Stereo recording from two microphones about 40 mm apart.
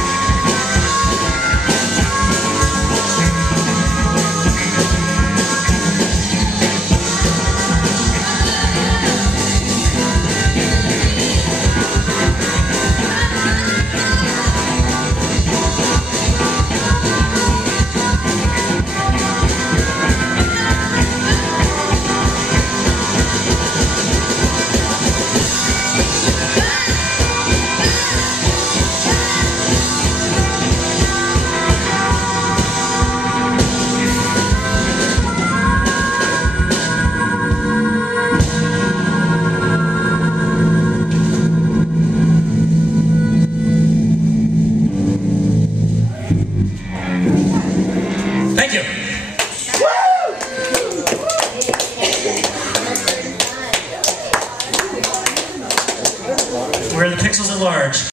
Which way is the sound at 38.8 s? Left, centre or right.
Centre.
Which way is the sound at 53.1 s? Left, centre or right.
Centre.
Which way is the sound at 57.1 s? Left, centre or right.
Right.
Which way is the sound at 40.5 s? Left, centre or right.
Centre.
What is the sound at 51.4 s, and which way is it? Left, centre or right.
Clapping, centre.